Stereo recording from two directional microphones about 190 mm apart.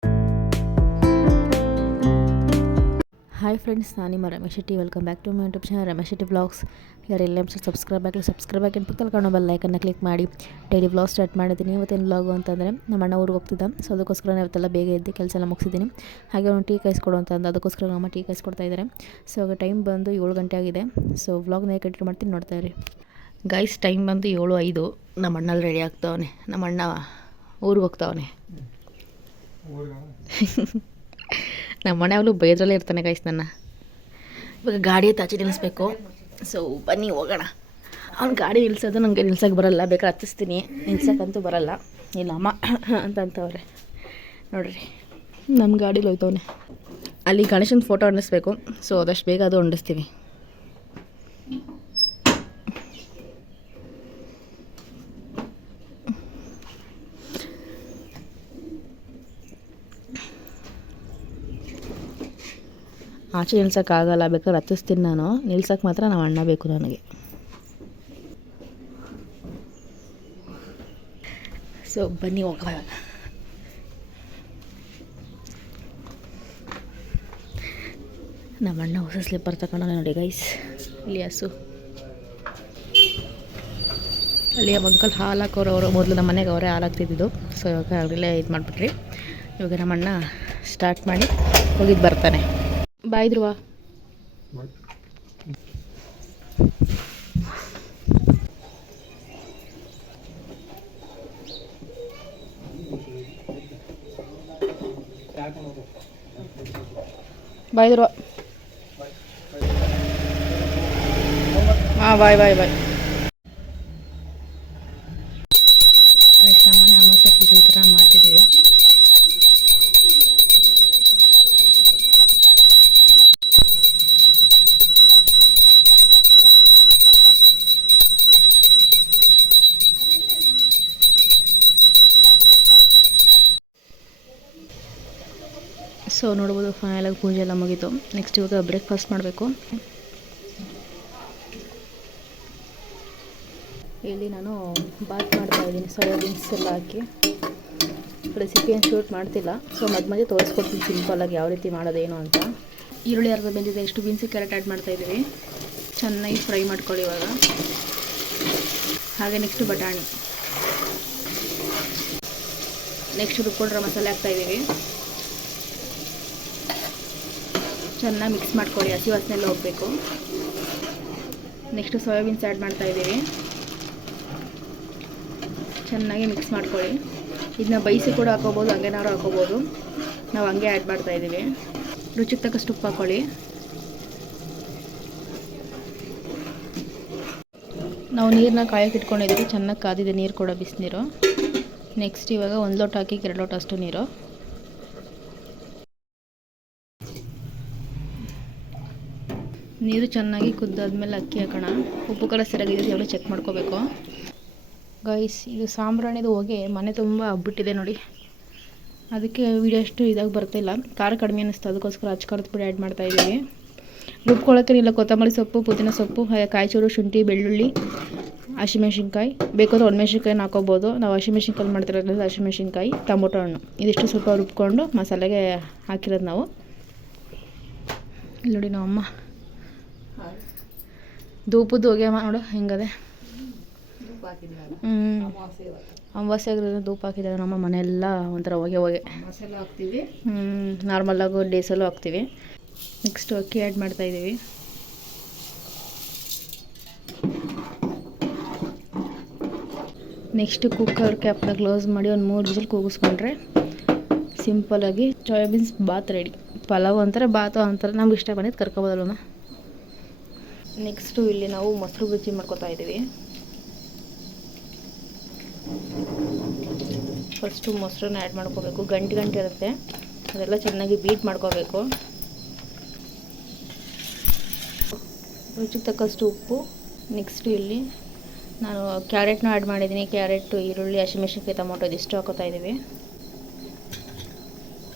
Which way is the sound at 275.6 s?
Centre (ahead or behind).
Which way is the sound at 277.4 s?
Centre (ahead or behind).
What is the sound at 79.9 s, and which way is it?
Speech, 30° left (ahead or behind).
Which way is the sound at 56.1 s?
45° left (ahead or behind).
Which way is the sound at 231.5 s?
20° left (ahead or behind).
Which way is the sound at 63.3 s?
25° left (ahead or behind).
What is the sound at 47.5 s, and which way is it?
Speech, 25° left (ahead or behind).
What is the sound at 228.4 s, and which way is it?
Speech, 10° left (ahead or behind).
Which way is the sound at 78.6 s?
15° left (ahead or behind).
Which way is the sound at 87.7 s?
15° left (ahead or behind).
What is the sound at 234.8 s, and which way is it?
Speech, 20° left (ahead or behind).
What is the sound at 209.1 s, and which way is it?
A woman's voice, 5° left (ahead or behind).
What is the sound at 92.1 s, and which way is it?
Speech, centre (ahead or behind).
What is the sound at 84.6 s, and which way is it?
A woman's voice, 10° left (ahead or behind).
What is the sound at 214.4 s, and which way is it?
Speech, 5° left (ahead or behind).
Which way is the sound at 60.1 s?
20° left (ahead or behind).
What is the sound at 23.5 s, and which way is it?
Speech, 5° left (ahead or behind).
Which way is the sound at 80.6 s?
10° left (ahead or behind).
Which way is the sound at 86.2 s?
25° left (ahead or behind).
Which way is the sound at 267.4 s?
5° right (ahead or behind).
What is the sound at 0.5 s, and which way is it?
Music, centre (ahead or behind).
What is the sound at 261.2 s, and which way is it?
A woman's voice, centre (ahead or behind).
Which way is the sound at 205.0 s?
5° left (ahead or behind).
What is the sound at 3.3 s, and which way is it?
A woman's voice, 60° right (ahead or behind).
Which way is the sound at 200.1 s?
Centre (ahead or behind).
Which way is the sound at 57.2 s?
25° left (ahead or behind).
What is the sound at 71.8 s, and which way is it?
A woman's voice, 10° left (ahead or behind).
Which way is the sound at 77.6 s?
15° left (ahead or behind).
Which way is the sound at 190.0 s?
5° left (ahead or behind).